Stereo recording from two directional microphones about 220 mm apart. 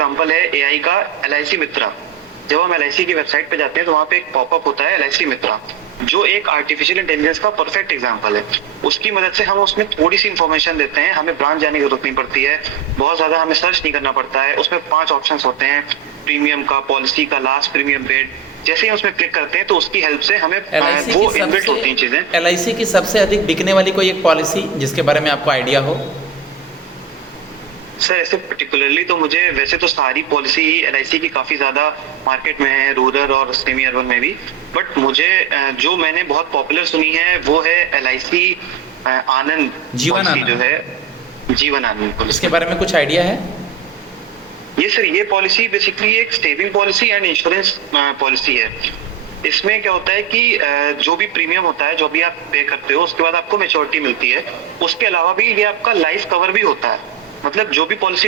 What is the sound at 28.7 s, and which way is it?
Speech, 55° right (ahead or behind).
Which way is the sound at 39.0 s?
60° right (ahead or behind).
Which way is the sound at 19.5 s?
55° right (ahead or behind).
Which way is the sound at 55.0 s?
55° right (ahead or behind).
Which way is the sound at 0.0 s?
50° right (ahead or behind).